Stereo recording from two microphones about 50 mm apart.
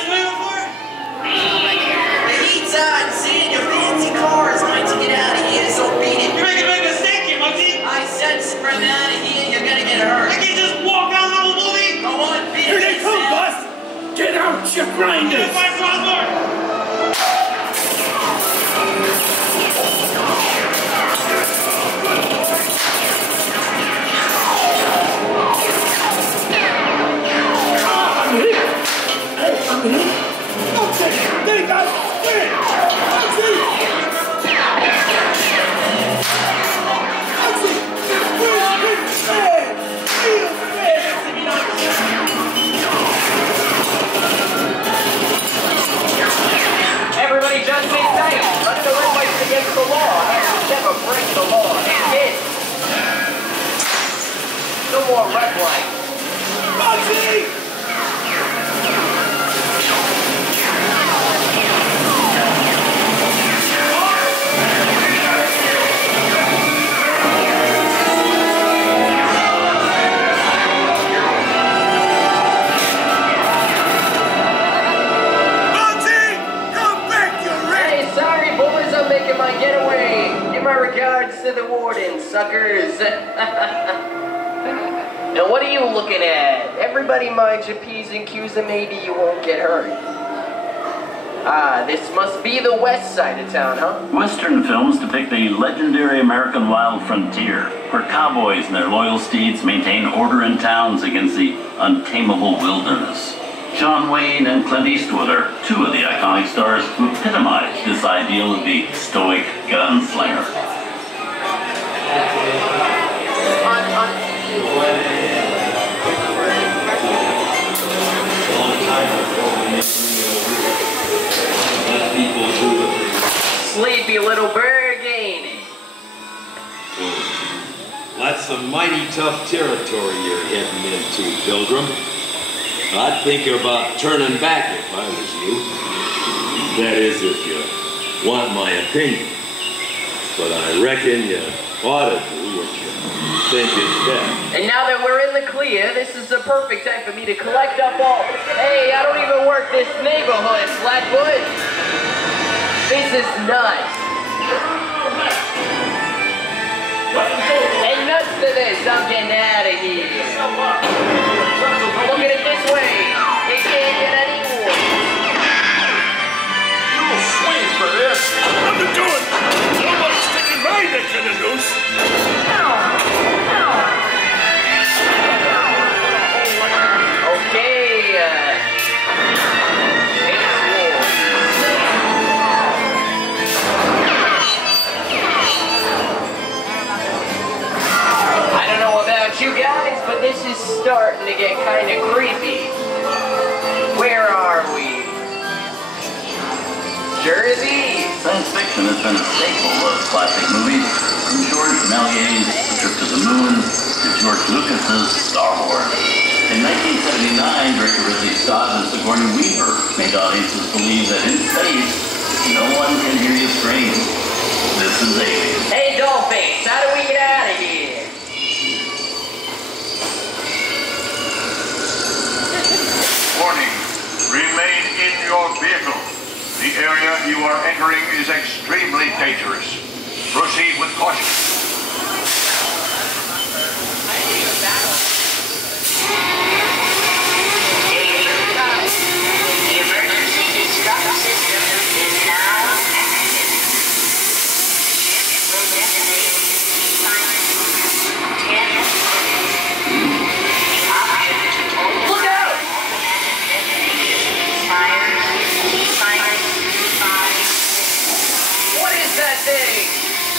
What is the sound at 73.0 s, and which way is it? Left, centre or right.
Music, right.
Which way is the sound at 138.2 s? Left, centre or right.
Centre.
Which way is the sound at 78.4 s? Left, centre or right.
Centre.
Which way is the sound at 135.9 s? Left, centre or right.
Centre.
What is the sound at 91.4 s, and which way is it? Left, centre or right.
Speech, centre.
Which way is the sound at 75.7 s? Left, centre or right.
Centre.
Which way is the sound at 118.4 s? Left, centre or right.
Centre.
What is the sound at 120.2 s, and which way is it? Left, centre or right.
Music, right.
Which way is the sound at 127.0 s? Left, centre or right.
Centre.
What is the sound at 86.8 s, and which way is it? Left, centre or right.
Speech, centre.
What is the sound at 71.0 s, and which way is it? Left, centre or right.
Music, centre.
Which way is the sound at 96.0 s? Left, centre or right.
Centre.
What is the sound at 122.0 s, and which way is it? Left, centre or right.
Music, centre.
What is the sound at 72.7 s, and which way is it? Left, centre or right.
Music, right.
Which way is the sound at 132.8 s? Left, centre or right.
Centre.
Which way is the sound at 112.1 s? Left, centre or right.
Centre.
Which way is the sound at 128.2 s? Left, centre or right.
Centre.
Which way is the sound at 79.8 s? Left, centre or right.
Centre.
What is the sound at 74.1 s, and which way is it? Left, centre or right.
Music, right.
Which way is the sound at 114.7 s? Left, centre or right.
Centre.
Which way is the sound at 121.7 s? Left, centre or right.
Right.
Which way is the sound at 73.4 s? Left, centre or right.
Right.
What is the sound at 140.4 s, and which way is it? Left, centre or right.
Speech, centre.